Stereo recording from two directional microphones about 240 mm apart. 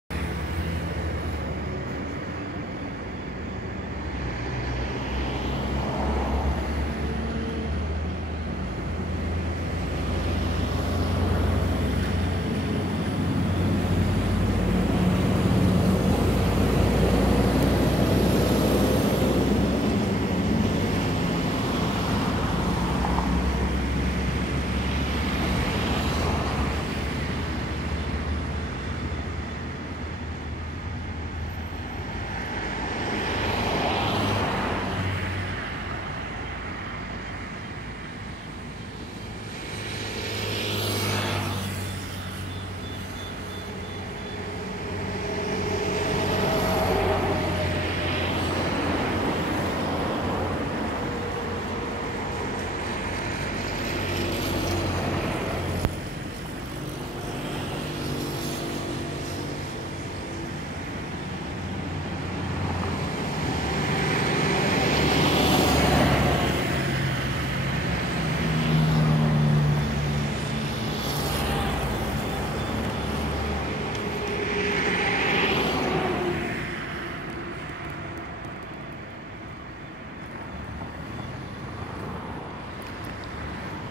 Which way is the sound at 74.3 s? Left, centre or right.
Left.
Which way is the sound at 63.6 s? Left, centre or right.
Left.